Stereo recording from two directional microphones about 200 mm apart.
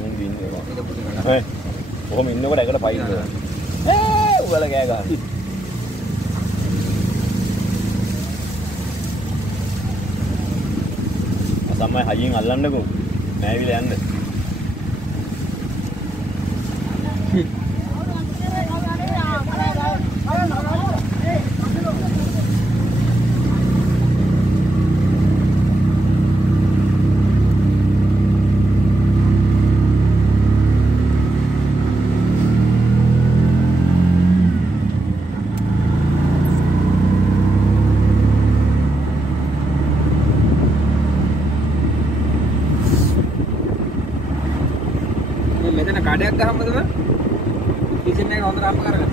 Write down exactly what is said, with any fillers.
කොහොම ඉන්නකොට එකට පයින් ඈ උවල කෑ ගන්න. අසම්මයි හයියෙන් අල්ලන්නකෝ. මෑවිලා යන්න. Ada yang dah hamil tu, kitchen ni orang ramai kan?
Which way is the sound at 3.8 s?
25° left (ahead or behind).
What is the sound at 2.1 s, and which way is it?
Speech, 25° left (ahead or behind).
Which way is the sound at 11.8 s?
40° left (ahead or behind).